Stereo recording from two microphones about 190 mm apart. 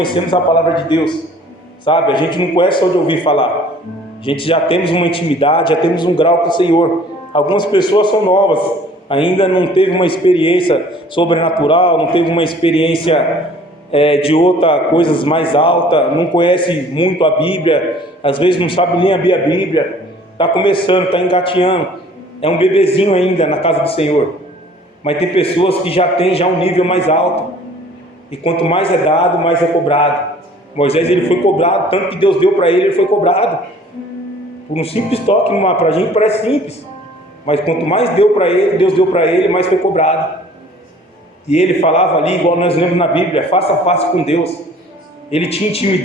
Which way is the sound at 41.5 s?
35° left (ahead or behind).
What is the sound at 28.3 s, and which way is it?
A man's voice, 30° left (ahead or behind).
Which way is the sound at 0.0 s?
25° left (ahead or behind).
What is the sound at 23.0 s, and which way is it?
A man's voice, 30° left (ahead or behind).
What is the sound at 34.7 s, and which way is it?
A man's voice, 30° left (ahead or behind).